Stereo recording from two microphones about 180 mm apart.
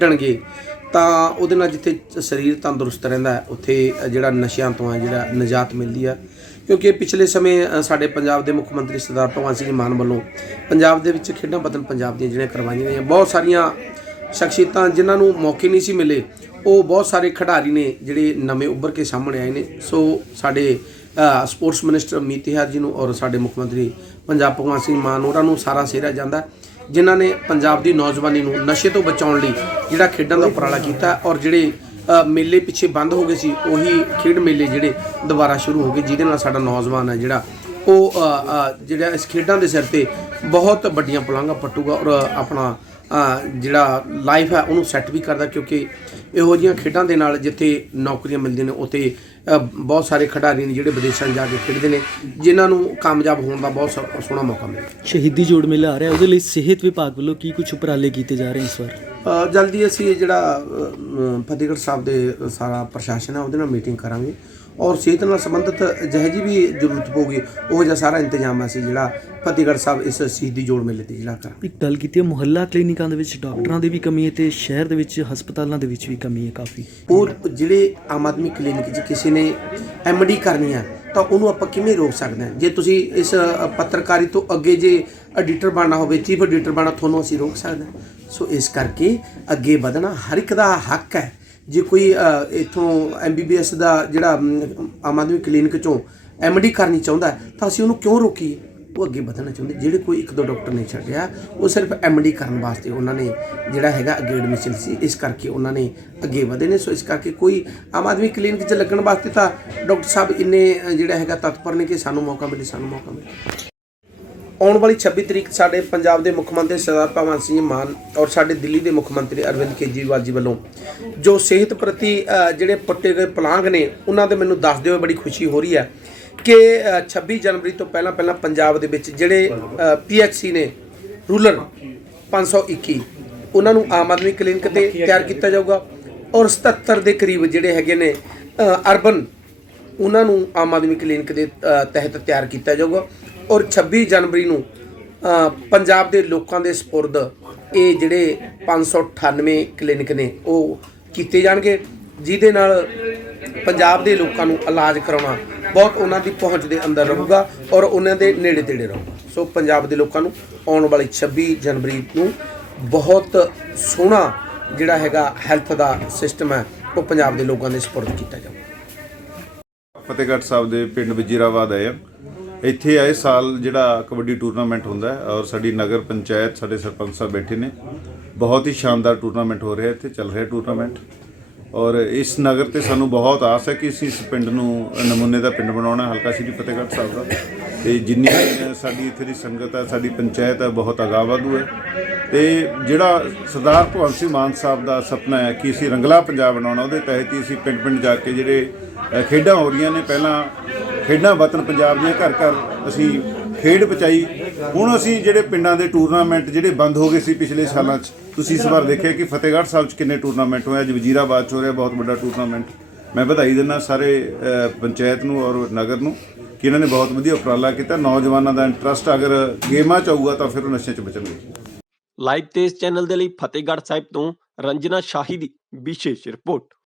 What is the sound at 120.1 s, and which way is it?
Speech, 15° left (ahead or behind).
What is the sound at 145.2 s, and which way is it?
A man's voice, 20° left (ahead or behind).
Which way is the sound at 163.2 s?
20° left (ahead or behind).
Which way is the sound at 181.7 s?
10° right (ahead or behind).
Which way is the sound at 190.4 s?
10° right (ahead or behind).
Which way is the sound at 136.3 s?
20° left (ahead or behind).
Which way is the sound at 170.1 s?
10° right (ahead or behind).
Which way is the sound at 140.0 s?
20° left (ahead or behind).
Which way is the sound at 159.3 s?
10° left (ahead or behind).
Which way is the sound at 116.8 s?
Centre (ahead or behind).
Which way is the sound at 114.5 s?
Centre (ahead or behind).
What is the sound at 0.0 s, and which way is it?
Speech, centre (ahead or behind).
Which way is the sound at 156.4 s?
20° left (ahead or behind).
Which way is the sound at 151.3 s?
20° left (ahead or behind).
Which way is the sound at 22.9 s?
Centre (ahead or behind).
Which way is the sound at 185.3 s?
10° right (ahead or behind).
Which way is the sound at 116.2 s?
15° left (ahead or behind).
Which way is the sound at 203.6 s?
15° right (ahead or behind).